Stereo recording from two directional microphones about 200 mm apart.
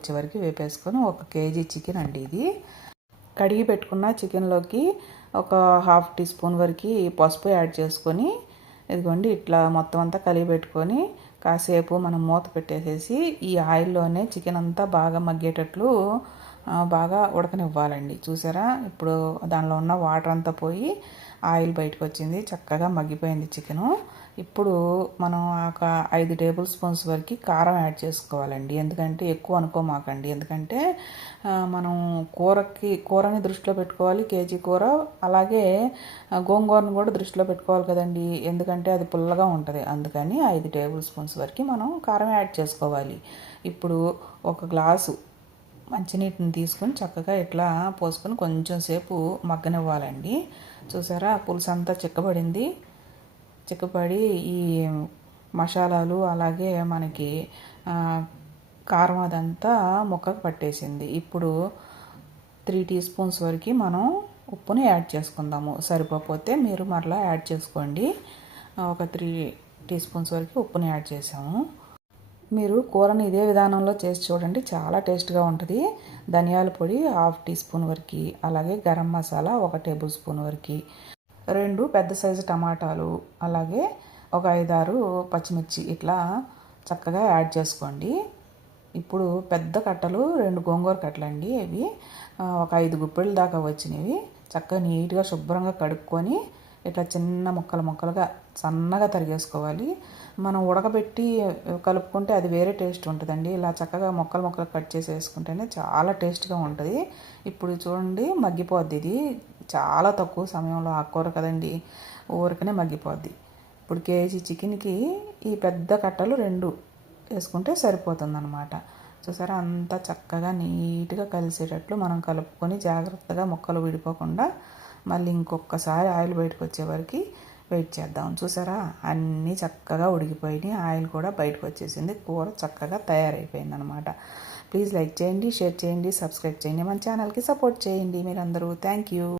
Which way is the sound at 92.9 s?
20° right (ahead or behind).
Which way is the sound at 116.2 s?
20° right (ahead or behind).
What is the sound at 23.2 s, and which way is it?
Speech, 20° right (ahead or behind).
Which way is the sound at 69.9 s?
25° right (ahead or behind).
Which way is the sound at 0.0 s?
20° right (ahead or behind).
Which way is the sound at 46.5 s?
25° right (ahead or behind).